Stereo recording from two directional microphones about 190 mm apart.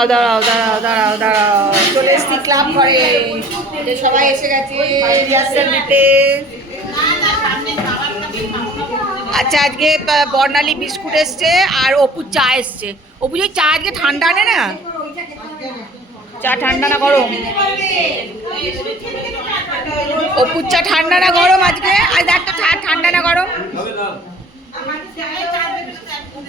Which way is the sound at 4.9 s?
15° right (ahead or behind).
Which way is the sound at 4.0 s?
45° right (ahead or behind).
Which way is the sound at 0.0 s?
Centre (ahead or behind).